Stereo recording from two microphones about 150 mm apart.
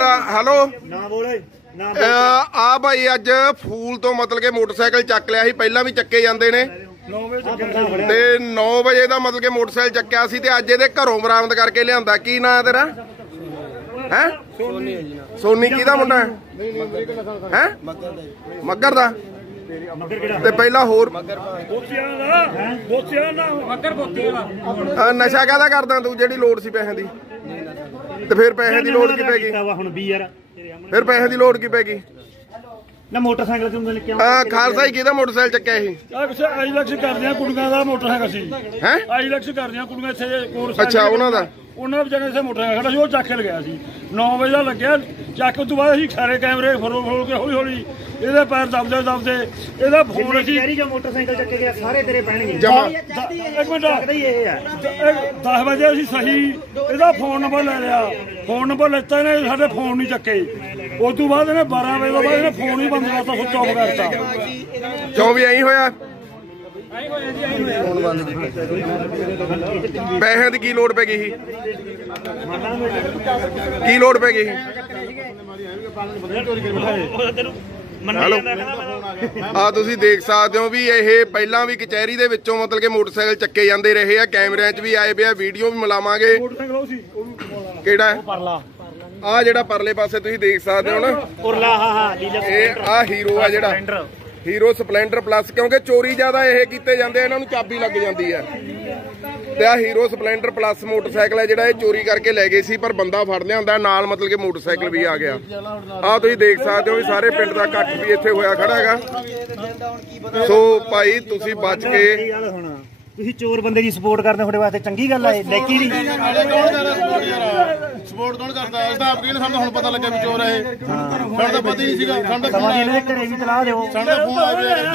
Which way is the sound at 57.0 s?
10° right (ahead or behind).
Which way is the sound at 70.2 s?
5° right (ahead or behind).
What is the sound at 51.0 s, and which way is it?
A man's voice, 30° left (ahead or behind).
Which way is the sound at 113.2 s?
70° left (ahead or behind).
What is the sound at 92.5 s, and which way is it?
A man's voice, 10° right (ahead or behind).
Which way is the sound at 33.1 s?
50° left (ahead or behind).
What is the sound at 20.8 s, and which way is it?
A man's voice, 25° right (ahead or behind).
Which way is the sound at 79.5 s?
5° right (ahead or behind).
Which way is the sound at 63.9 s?
90° right.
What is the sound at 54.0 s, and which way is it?
A man's voice, 35° left (ahead or behind).